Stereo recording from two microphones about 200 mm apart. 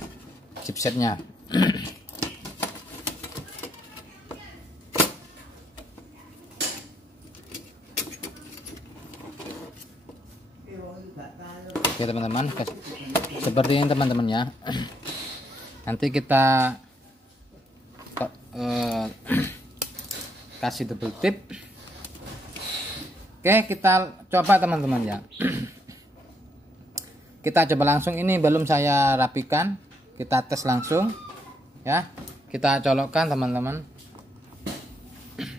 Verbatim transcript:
chipsetnya. Oke teman-teman, seperti ini teman-teman ya. Nanti kita uh, kasih double tip. Oke, kita coba teman-teman ya. Kita coba langsung, ini belum saya rapikan, kita tes langsung ya. Kita colokkan teman-teman.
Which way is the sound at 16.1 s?
5° right (ahead or behind).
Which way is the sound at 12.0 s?
30° left (ahead or behind).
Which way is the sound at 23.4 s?
10° right (ahead or behind).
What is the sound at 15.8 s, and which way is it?
Speech, 10° left (ahead or behind).